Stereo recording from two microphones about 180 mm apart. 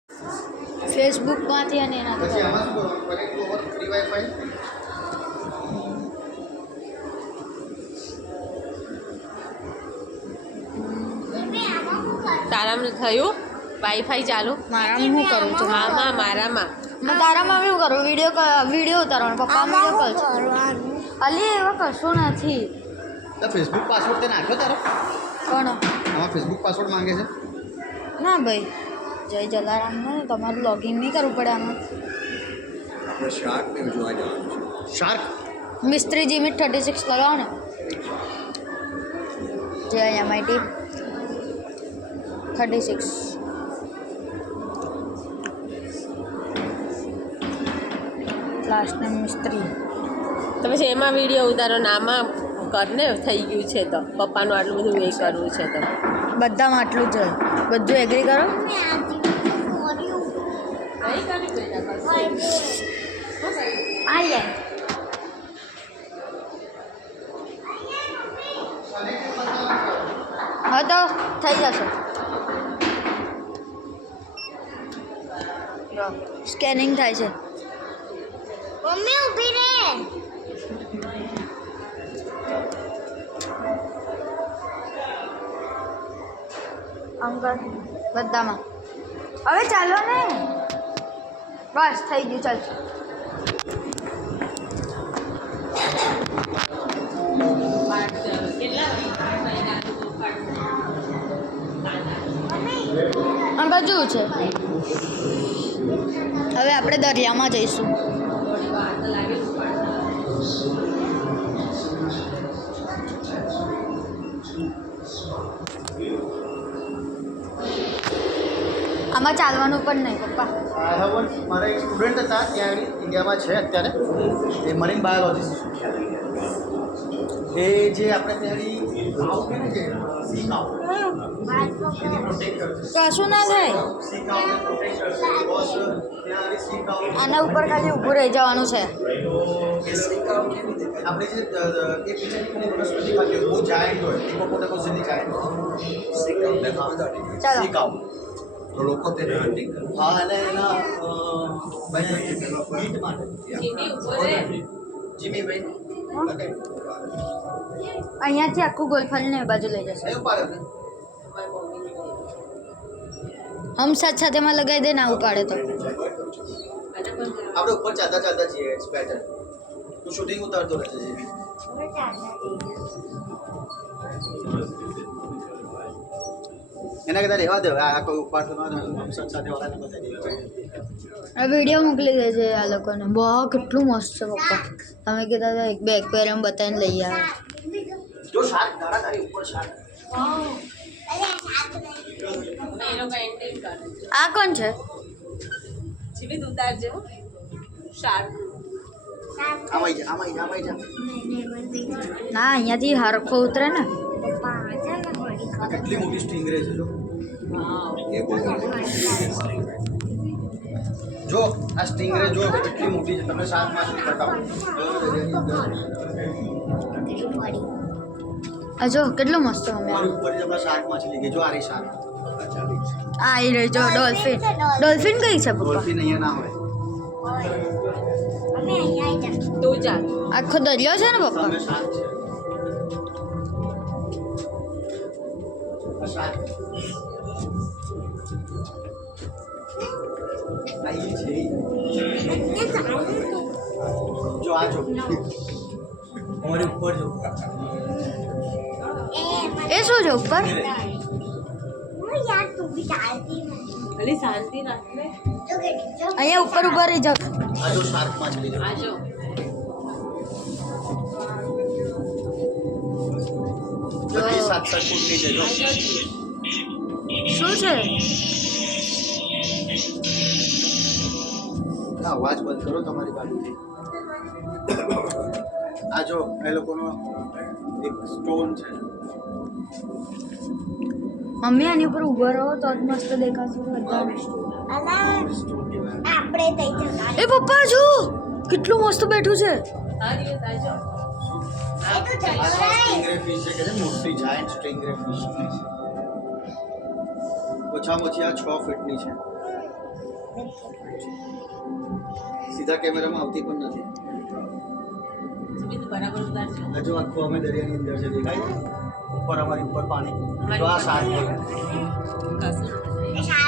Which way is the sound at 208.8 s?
10° right (ahead or behind).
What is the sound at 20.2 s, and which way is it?
Speech, 45° right (ahead or behind).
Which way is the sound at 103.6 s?
20° left (ahead or behind).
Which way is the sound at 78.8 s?
35° right (ahead or behind).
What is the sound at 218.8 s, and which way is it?
Speech, centre (ahead or behind).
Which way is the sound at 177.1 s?
15° left (ahead or behind).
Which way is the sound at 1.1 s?
40° left (ahead or behind).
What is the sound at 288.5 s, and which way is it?
A woman's voice, 10° right (ahead or behind).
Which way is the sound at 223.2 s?
5° left (ahead or behind).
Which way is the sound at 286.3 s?
25° right (ahead or behind).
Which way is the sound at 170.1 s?
20° left (ahead or behind).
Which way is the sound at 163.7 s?
20° left (ahead or behind).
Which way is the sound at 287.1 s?
5° left (ahead or behind).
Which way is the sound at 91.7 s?
5° right (ahead or behind).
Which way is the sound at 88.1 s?
5° right (ahead or behind).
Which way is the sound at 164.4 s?
50° left (ahead or behind).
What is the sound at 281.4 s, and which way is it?
A woman's voice, 10° right (ahead or behind).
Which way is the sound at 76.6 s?
40° left (ahead or behind).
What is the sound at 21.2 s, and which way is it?
A child's voice, 5° left (ahead or behind).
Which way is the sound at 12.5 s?
5° left (ahead or behind).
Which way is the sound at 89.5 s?
5° right (ahead or behind).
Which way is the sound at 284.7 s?
30° right (ahead or behind).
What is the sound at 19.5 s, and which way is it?
Speech, 25° right (ahead or behind).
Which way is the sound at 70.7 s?
5° left (ahead or behind).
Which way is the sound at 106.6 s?
45° left (ahead or behind).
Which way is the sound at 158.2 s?
5° left (ahead or behind).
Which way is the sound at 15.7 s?
Centre (ahead or behind).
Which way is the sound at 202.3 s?
10° left (ahead or behind).